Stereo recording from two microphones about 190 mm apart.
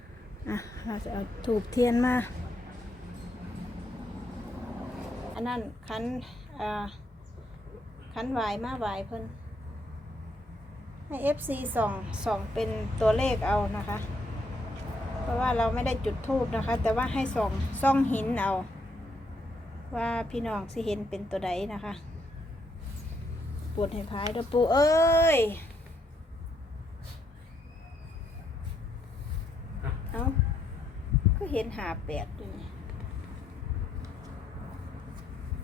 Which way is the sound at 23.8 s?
30° left (ahead or behind).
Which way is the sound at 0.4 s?
15° left (ahead or behind).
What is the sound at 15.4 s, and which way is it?
A woman's voice, 5° left (ahead or behind).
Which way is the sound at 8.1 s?
Centre (ahead or behind).